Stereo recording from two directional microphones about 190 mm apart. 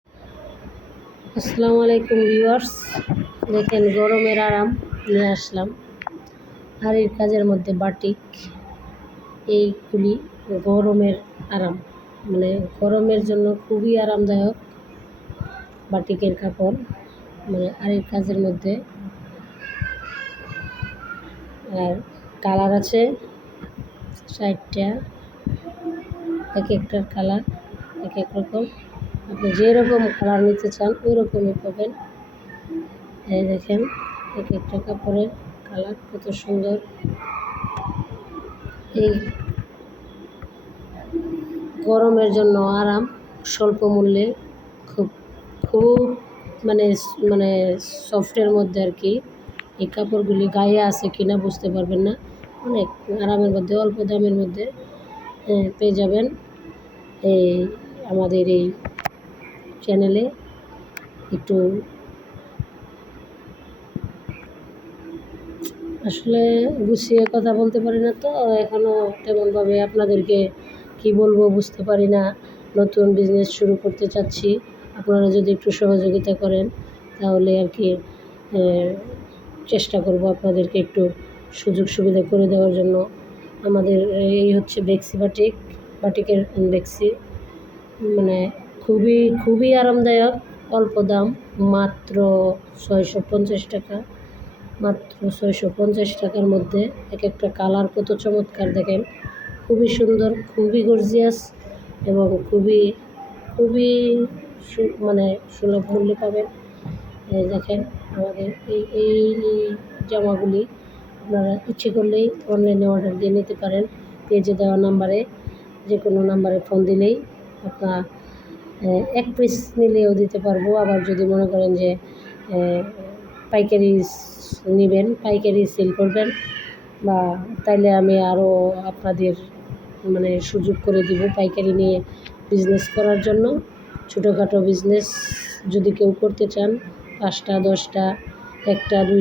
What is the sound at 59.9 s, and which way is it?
Speech, 25° right (ahead or behind).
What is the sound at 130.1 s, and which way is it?
Speech, 25° right (ahead or behind).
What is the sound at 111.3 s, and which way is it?
A woman's voice, 10° right (ahead or behind).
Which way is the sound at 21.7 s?
30° right (ahead or behind).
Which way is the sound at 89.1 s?
Centre (ahead or behind).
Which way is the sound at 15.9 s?
15° right (ahead or behind).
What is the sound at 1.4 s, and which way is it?
Speech, centre (ahead or behind).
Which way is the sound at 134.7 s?
25° right (ahead or behind).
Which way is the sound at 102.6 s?
10° right (ahead or behind).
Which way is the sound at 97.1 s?
Centre (ahead or behind).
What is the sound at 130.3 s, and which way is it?
Speech, centre (ahead or behind).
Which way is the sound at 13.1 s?
15° right (ahead or behind).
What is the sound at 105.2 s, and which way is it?
A woman's voice, 40° right (ahead or behind).